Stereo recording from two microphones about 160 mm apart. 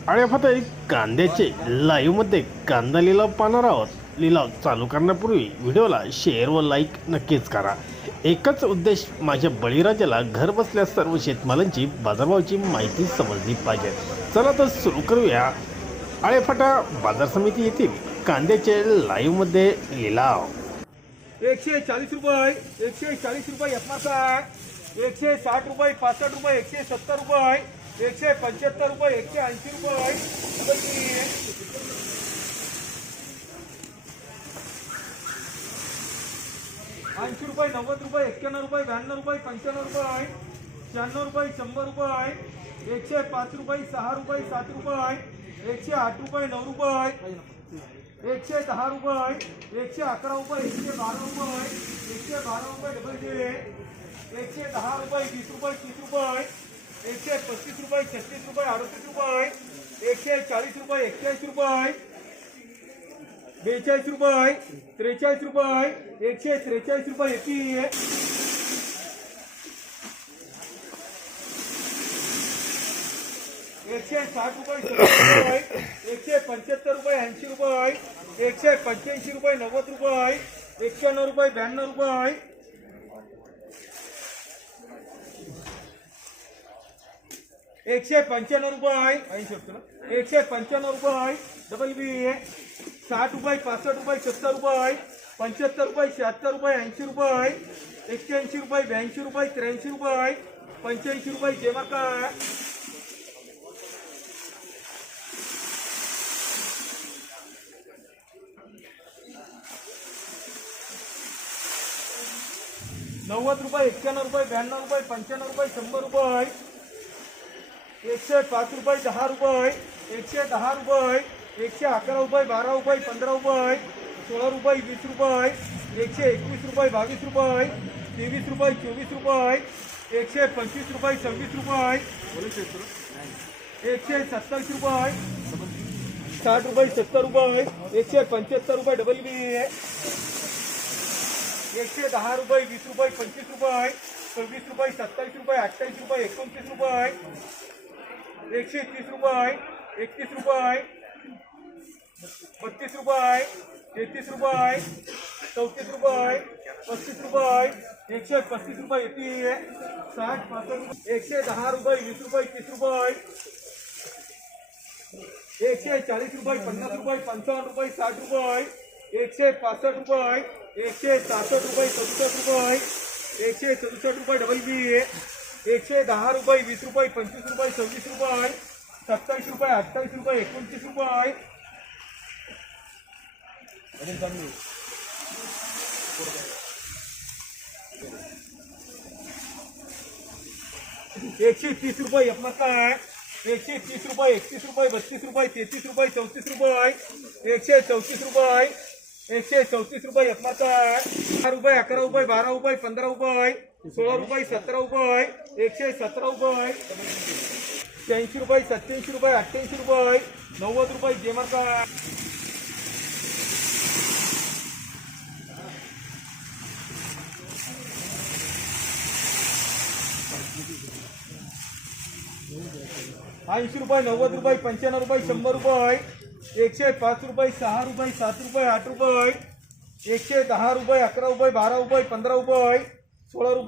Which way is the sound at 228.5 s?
40° right (ahead or behind).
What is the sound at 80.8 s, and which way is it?
Speech, 35° right (ahead or behind).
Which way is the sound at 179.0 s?
35° right (ahead or behind).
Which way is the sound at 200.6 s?
70° right (ahead or behind).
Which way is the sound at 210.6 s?
45° right (ahead or behind).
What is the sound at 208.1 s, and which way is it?
Speech, 35° right (ahead or behind).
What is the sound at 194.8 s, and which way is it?
Speech, 35° right (ahead or behind).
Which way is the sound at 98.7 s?
5° right (ahead or behind).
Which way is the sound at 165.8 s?
40° right (ahead or behind).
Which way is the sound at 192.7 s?
90° right.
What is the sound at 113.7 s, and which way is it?
A man's voice, 30° right (ahead or behind).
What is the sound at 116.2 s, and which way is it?
Speech, 30° right (ahead or behind).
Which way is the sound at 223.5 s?
30° right (ahead or behind).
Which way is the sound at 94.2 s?
5° right (ahead or behind).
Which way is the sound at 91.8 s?
Centre (ahead or behind).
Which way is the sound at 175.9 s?
45° right (ahead or behind).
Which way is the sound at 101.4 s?
5° left (ahead or behind).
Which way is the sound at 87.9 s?
50° right (ahead or behind).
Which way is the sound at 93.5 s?
20° right (ahead or behind).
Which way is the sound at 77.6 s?
50° right (ahead or behind).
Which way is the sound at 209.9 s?
35° right (ahead or behind).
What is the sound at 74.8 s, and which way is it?
Speech, 10° left (ahead or behind).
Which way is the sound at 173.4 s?
55° right (ahead or behind).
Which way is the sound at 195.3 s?
50° right (ahead or behind).